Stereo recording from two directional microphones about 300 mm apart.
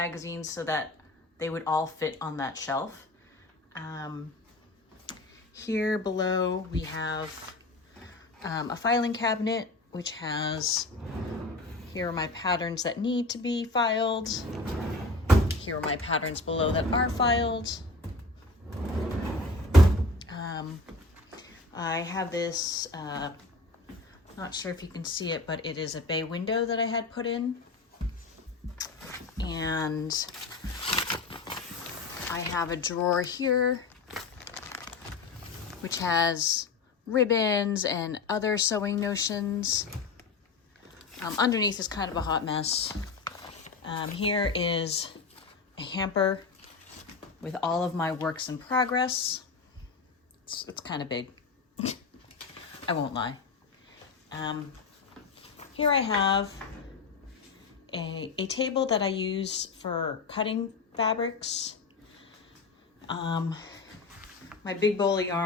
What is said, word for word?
magazines so that they would all fit on that shelf. Um, here below we have um, a filing cabinet, which has, here are my patterns that need to be filed. Here are my patterns below that are filed. Um, I have this, uh, not sure if you can see it, but it is a bay window that I had put in. And I have a drawer here, which has ribbons and other sewing notions. Um, underneath is kind of a hot mess. Um, here is a hamper with all of my works in progress. It's, it's kind of big. I won't lie. Um, here I have a, a table that I use for cutting fabrics. Um, my big bowl of yarn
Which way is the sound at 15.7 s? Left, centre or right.
Left.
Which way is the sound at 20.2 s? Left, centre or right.
Centre.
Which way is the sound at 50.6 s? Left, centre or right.
Centre.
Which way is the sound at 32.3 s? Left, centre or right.
Centre.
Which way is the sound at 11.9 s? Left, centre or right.
Centre.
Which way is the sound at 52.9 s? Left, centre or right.
Centre.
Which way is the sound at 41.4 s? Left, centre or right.
Centre.